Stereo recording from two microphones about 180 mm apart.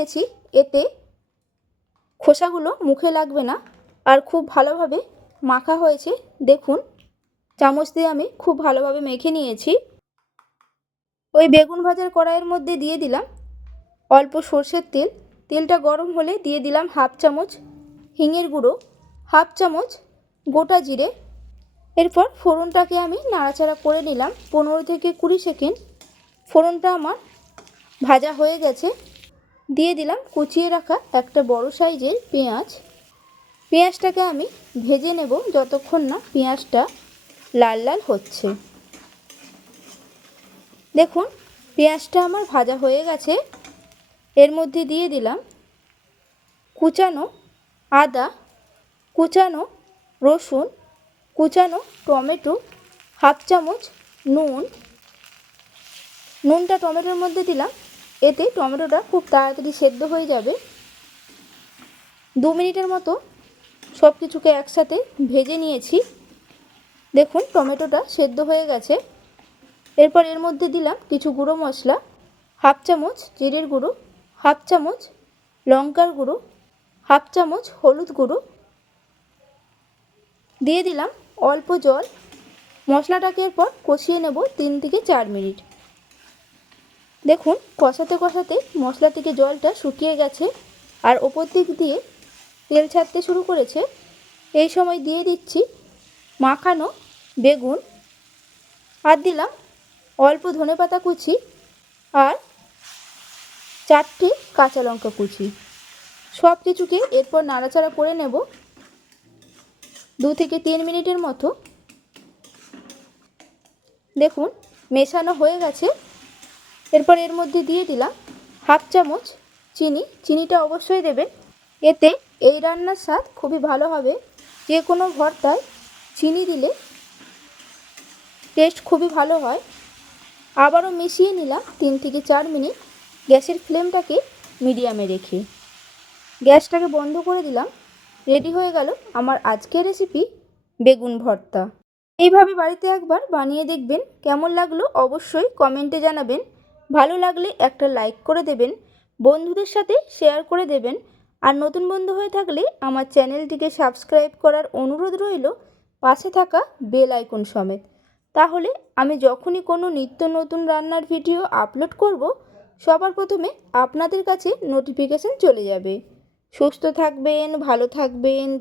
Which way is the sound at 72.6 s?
Centre (ahead or behind).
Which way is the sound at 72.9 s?
15° left (ahead or behind).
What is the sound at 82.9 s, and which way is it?
A woman's voice, centre (ahead or behind).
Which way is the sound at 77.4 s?
15° left (ahead or behind).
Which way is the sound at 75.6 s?
Centre (ahead or behind).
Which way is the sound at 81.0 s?
20° left (ahead or behind).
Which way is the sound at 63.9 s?
Centre (ahead or behind).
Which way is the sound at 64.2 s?
25° left (ahead or behind).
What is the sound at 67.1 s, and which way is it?
A woman's voice, centre (ahead or behind).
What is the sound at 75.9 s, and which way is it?
A woman's voice, 20° left (ahead or behind).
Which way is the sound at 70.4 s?
20° left (ahead or behind).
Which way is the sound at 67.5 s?
20° left (ahead or behind).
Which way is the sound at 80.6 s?
Centre (ahead or behind).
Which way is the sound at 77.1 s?
Centre (ahead or behind).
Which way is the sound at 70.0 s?
Centre (ahead or behind).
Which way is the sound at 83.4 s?
20° left (ahead or behind).